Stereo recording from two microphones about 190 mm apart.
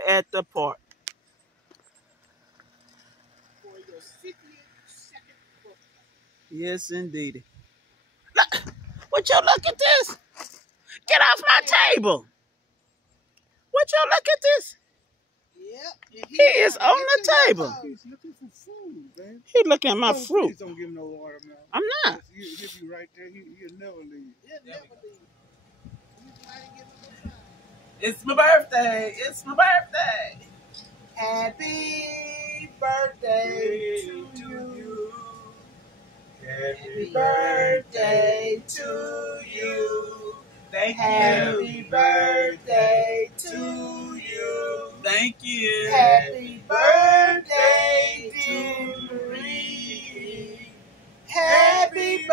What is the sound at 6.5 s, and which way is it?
Speech, 20° right (ahead or behind).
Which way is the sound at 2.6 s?
20° right (ahead or behind).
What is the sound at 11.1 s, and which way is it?
Speech, 5° right (ahead or behind).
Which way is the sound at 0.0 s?
15° right (ahead or behind).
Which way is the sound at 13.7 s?
10° right (ahead or behind).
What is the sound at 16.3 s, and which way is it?
Speech, 10° right (ahead or behind).